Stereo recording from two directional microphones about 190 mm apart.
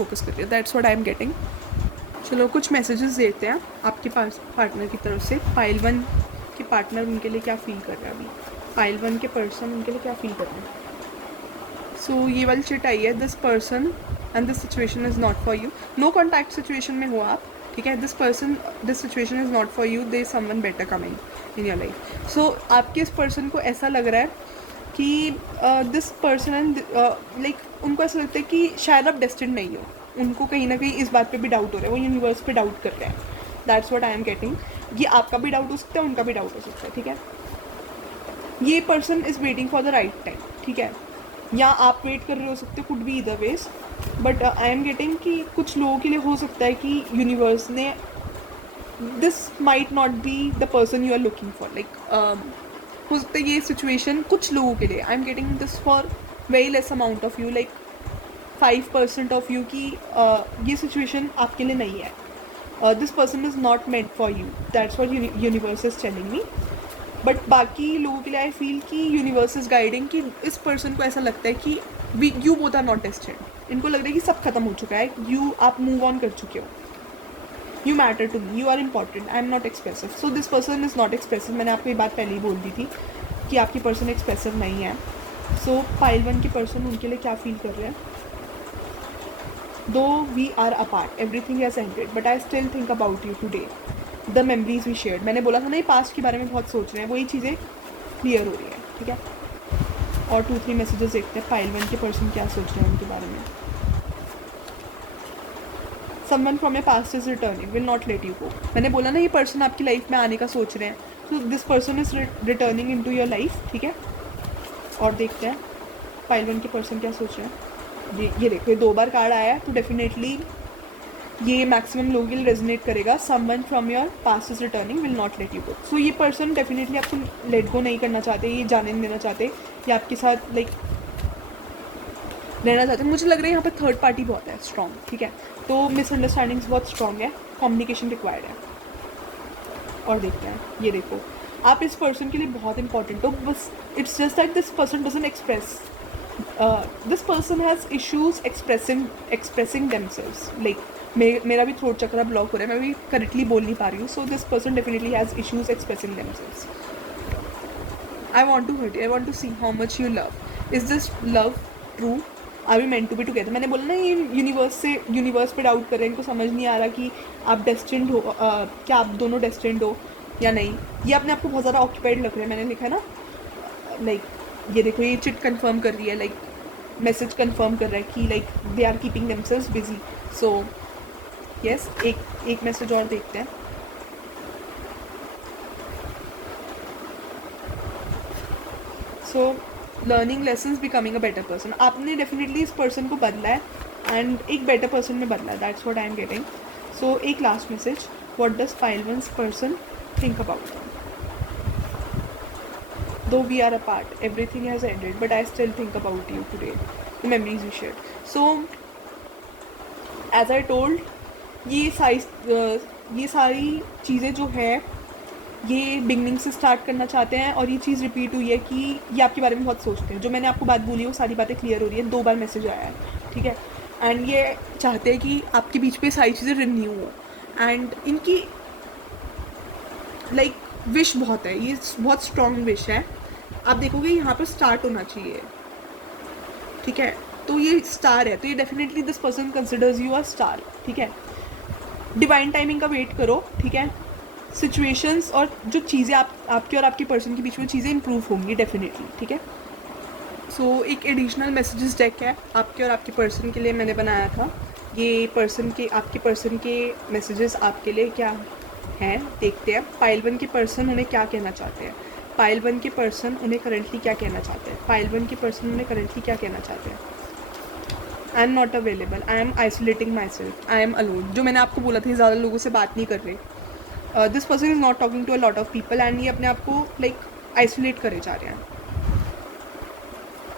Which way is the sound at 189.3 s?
45° right (ahead or behind).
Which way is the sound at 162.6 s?
45° right (ahead or behind).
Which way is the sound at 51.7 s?
55° right (ahead or behind).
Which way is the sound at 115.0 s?
40° right (ahead or behind).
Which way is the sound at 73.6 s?
45° right (ahead or behind).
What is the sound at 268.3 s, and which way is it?
A woman's voice, 45° right (ahead or behind).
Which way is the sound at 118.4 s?
40° right (ahead or behind).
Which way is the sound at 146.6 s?
40° right (ahead or behind).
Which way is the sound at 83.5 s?
40° right (ahead or behind).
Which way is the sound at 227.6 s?
65° right (ahead or behind).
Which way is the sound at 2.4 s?
65° right (ahead or behind).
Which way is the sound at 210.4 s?
40° right (ahead or behind).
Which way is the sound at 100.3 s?
40° right (ahead or behind).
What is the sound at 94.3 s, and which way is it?
A woman's voice, 40° right (ahead or behind).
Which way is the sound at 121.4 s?
50° right (ahead or behind).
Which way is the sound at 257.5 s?
50° right (ahead or behind).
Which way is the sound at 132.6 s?
40° right (ahead or behind).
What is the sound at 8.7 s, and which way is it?
Speech, 50° right (ahead or behind).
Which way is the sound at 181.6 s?
50° right (ahead or behind).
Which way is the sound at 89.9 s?
40° right (ahead or behind).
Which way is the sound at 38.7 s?
40° right (ahead or behind).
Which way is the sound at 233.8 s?
60° right (ahead or behind).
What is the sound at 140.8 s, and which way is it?
Speech, 40° right (ahead or behind).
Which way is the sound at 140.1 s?
40° right (ahead or behind).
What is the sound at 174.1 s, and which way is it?
A woman's voice, 40° right (ahead or behind).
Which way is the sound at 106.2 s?
40° right (ahead or behind).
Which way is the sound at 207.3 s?
45° right (ahead or behind).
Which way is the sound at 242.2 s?
40° right (ahead or behind).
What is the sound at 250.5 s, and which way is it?
A woman's voice, 60° right (ahead or behind).